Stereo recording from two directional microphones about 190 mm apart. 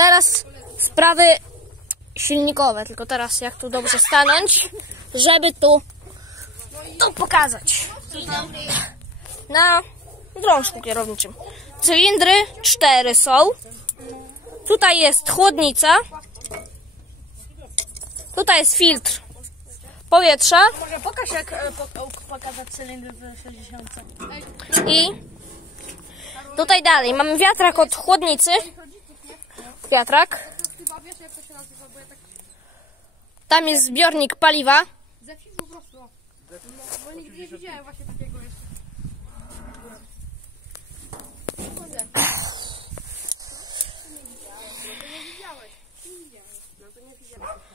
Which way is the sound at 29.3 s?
15° right (ahead or behind).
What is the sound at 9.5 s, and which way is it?
Speech, 15° left (ahead or behind).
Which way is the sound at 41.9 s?
10° right (ahead or behind).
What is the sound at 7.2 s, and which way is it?
Speech, centre (ahead or behind).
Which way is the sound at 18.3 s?
10° right (ahead or behind).